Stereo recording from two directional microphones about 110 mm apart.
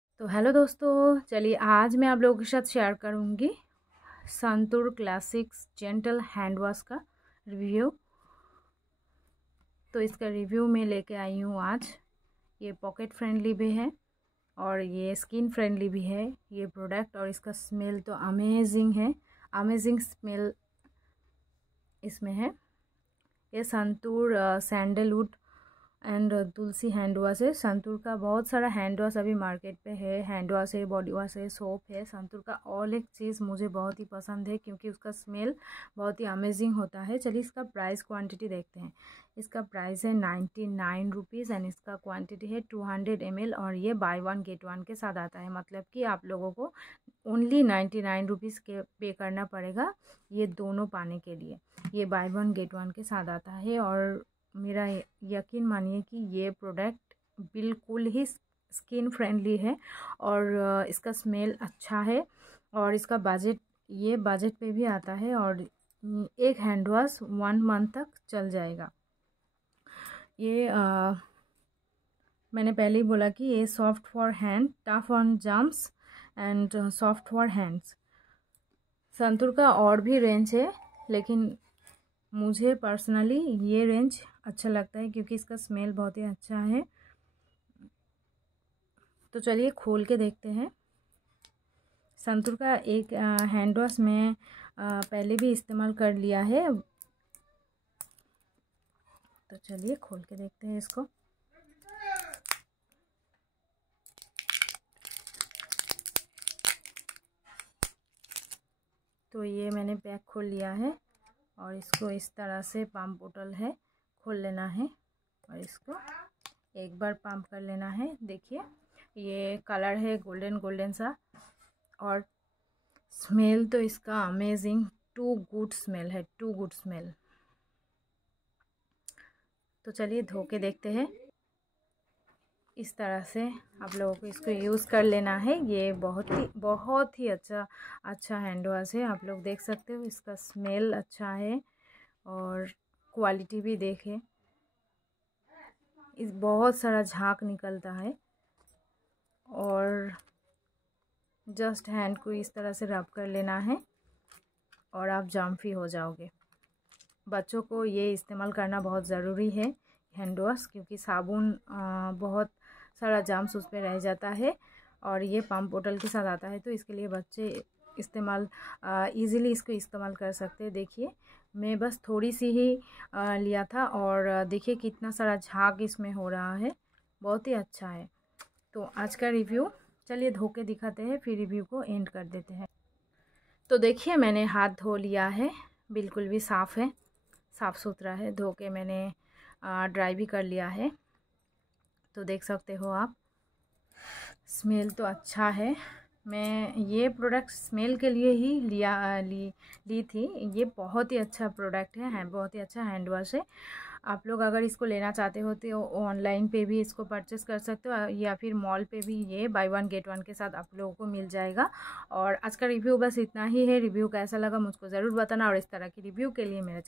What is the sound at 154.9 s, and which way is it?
A woman's voice, 15° left (ahead or behind).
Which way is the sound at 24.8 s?
40° right (ahead or behind).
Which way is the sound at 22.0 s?
15° right (ahead or behind).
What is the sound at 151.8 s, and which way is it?
Speech, 20° left (ahead or behind).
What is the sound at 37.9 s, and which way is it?
Speech, 20° right (ahead or behind).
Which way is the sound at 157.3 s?
15° left (ahead or behind).